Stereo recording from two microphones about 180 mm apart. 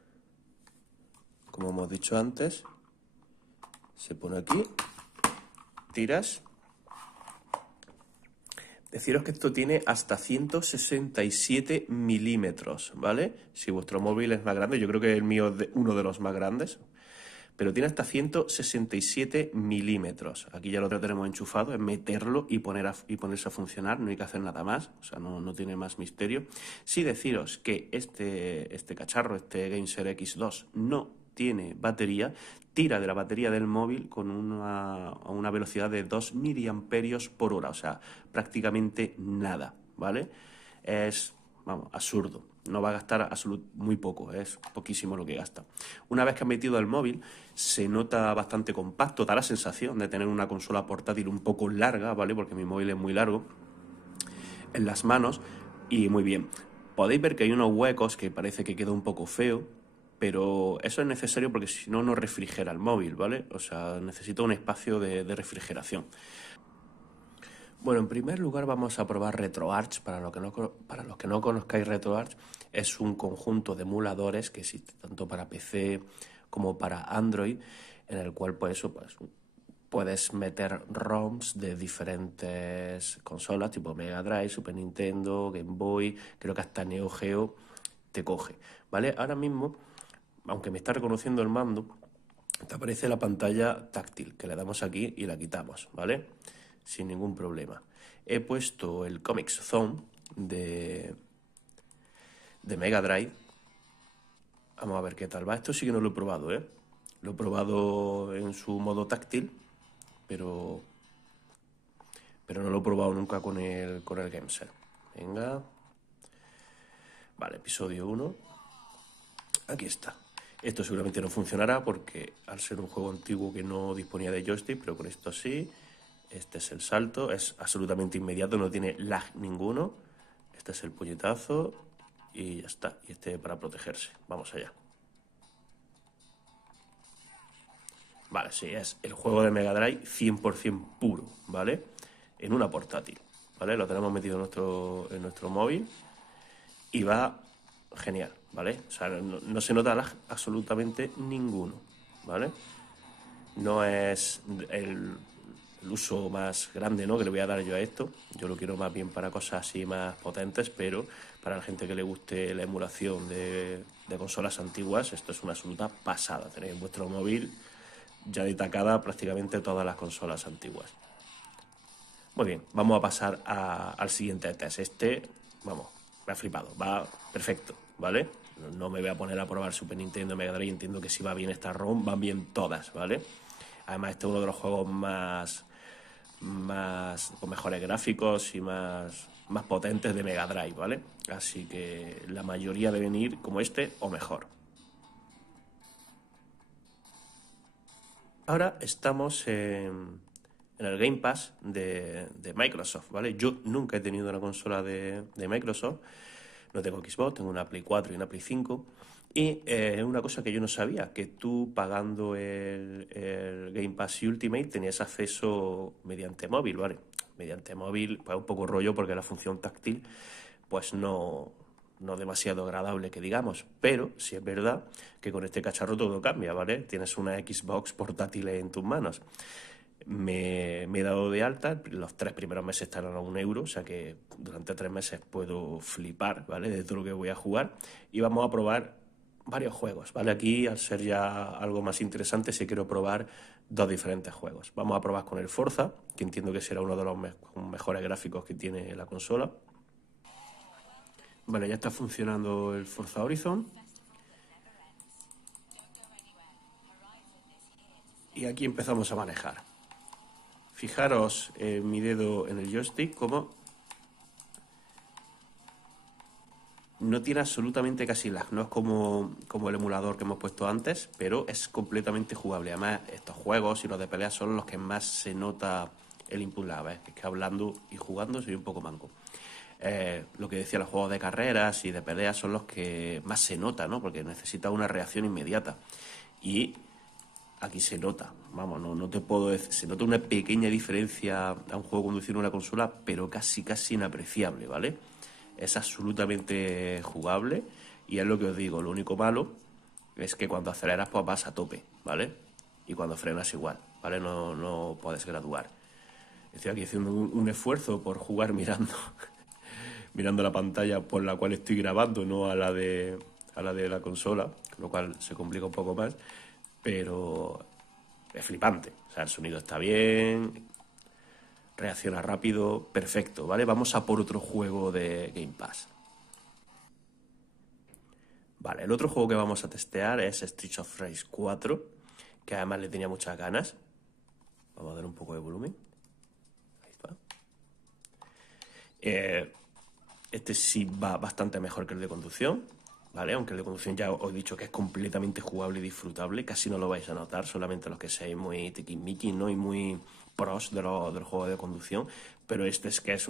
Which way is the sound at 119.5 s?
Centre (ahead or behind).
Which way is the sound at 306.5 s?
5° left (ahead or behind).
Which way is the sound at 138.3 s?
5° left (ahead or behind).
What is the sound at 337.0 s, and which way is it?
Computer keyboard, 10° left (ahead or behind).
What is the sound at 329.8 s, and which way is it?
Speech, centre (ahead or behind).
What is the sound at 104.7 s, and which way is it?
Speech, centre (ahead or behind).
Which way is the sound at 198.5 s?
Centre (ahead or behind).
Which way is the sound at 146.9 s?
Centre (ahead or behind).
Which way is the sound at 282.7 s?
5° left (ahead or behind).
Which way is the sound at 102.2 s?
Centre (ahead or behind).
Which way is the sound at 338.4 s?
5° left (ahead or behind).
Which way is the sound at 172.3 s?
Centre (ahead or behind).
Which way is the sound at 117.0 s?
Centre (ahead or behind).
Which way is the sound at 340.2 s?
5° left (ahead or behind).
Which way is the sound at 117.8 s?
Centre (ahead or behind).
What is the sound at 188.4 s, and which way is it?
Speech, centre (ahead or behind).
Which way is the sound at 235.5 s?
Centre (ahead or behind).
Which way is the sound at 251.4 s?
5° left (ahead or behind).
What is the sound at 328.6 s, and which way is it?
Speech, 5° left (ahead or behind).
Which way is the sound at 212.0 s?
Centre (ahead or behind).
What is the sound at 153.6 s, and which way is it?
Speech, centre (ahead or behind).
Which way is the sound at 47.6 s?
Centre (ahead or behind).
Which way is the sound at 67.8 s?
Centre (ahead or behind).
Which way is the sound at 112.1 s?
5° left (ahead or behind).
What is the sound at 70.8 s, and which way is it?
Speech, centre (ahead or behind).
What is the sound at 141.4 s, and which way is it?
Speech, centre (ahead or behind).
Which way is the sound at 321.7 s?
5° left (ahead or behind).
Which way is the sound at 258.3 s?
5° left (ahead or behind).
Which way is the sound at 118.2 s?
25° left (ahead or behind).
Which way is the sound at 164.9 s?
Centre (ahead or behind).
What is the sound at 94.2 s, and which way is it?
Speech, centre (ahead or behind).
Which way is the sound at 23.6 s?
5° left (ahead or behind).